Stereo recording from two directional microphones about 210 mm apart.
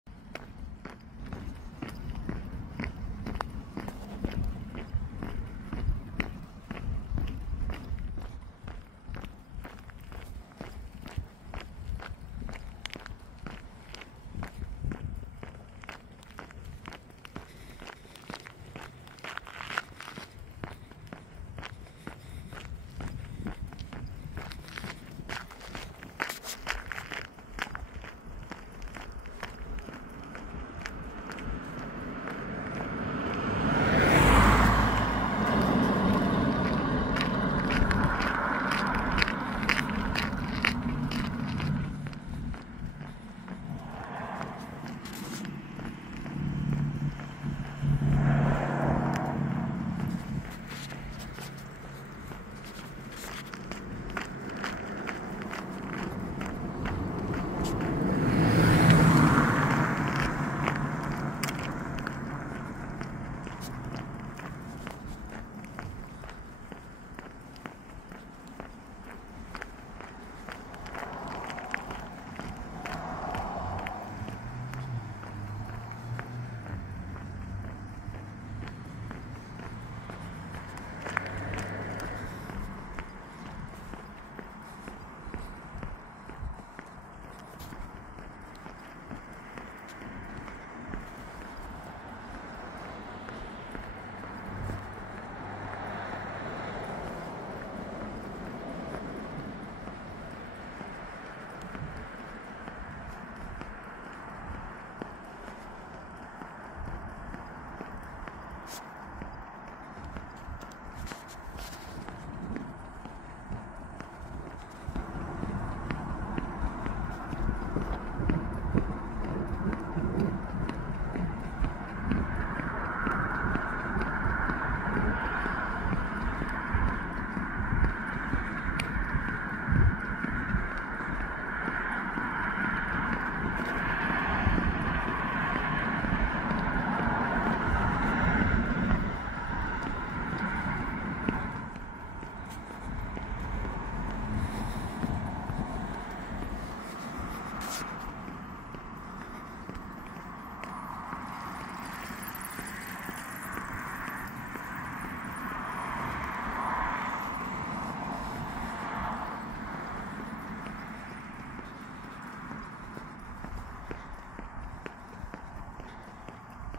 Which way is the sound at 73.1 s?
25° left (ahead or behind).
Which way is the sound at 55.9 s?
5° right (ahead or behind).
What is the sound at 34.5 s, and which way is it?
Vehicle, 10° left (ahead or behind).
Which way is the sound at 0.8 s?
5° left (ahead or behind).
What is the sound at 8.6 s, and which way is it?
Walk, 5° left (ahead or behind).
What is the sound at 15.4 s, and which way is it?
Walk, centre (ahead or behind).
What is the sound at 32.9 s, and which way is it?
Boat, 90° right.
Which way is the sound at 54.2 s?
5° right (ahead or behind).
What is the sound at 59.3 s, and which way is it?
Vehicle, 10° right (ahead or behind).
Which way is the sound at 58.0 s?
45° right (ahead or behind).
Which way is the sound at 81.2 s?
60° right (ahead or behind).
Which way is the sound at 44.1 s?
5° right (ahead or behind).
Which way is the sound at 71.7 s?
Centre (ahead or behind).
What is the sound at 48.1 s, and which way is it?
Vehicle, centre (ahead or behind).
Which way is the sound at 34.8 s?
20° left (ahead or behind).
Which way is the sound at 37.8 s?
5° left (ahead or behind).